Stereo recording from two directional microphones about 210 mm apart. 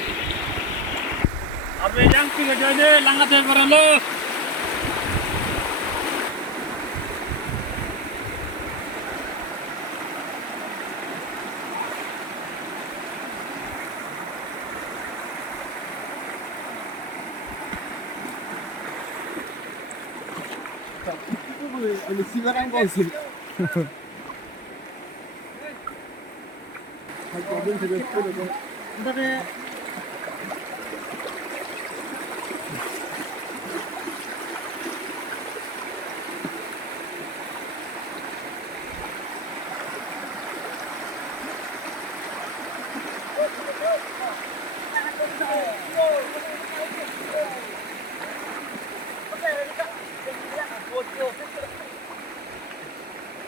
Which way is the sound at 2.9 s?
20° right (ahead or behind).